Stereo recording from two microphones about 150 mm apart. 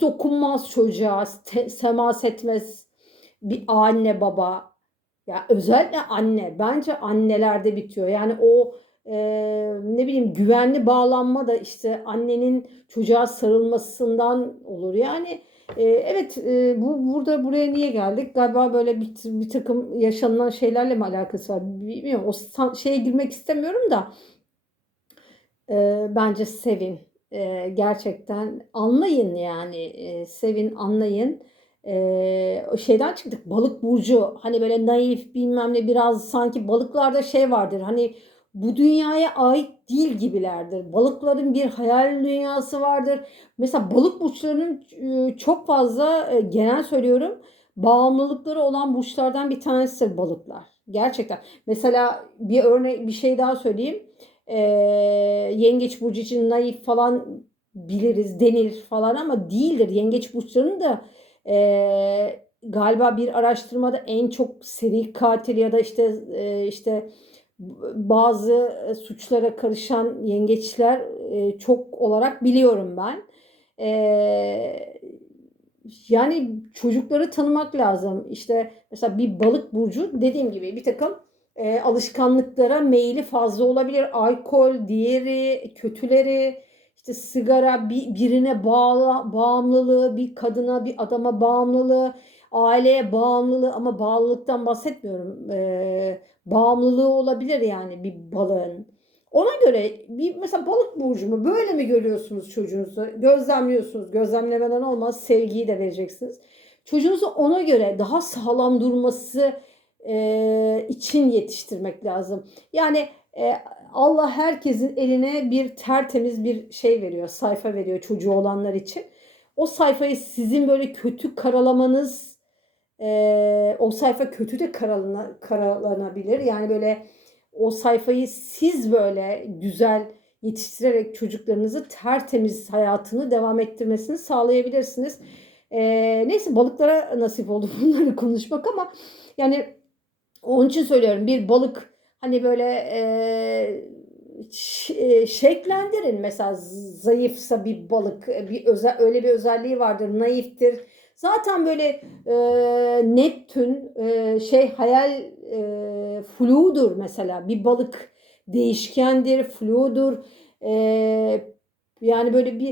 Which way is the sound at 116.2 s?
40° left (ahead or behind).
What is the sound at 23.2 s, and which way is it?
Speech, 35° left (ahead or behind).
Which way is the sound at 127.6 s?
40° left (ahead or behind).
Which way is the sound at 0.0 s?
40° left (ahead or behind).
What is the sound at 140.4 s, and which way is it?
A woman's voice, 40° left (ahead or behind).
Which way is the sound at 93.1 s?
45° left (ahead or behind).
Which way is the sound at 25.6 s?
35° left (ahead or behind).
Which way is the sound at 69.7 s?
45° left (ahead or behind).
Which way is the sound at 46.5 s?
45° left (ahead or behind).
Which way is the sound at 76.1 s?
40° left (ahead or behind).